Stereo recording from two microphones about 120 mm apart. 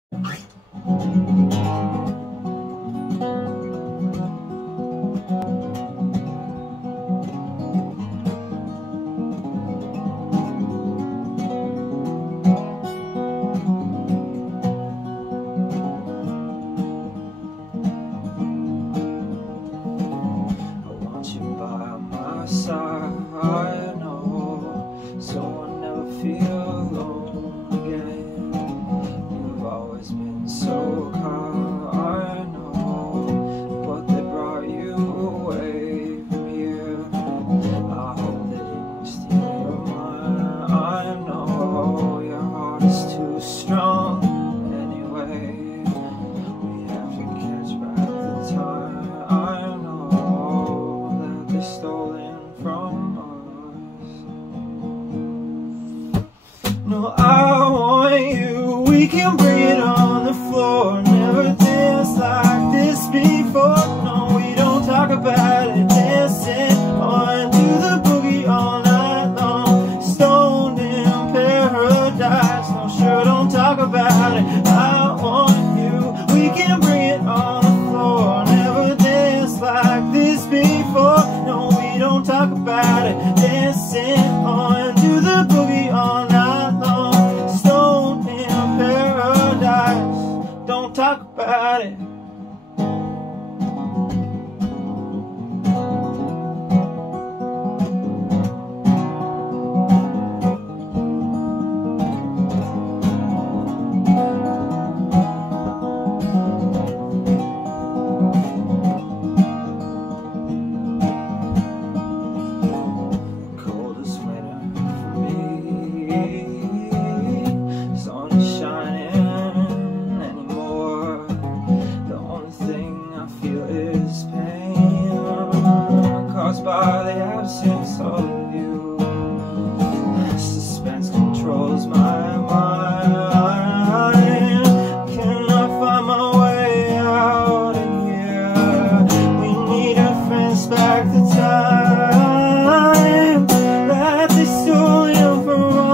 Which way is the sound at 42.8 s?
15° right (ahead or behind).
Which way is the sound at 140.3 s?
15° right (ahead or behind).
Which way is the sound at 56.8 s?
15° right (ahead or behind).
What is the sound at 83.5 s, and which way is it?
Music, 15° right (ahead or behind).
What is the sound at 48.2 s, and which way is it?
Music, 15° right (ahead or behind).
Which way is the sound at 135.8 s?
15° right (ahead or behind).